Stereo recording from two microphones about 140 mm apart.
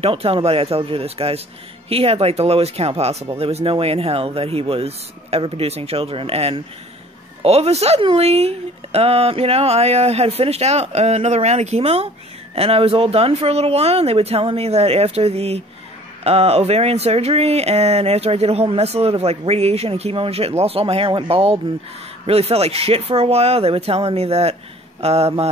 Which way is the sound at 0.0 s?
45° right (ahead or behind).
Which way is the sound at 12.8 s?
45° right (ahead or behind).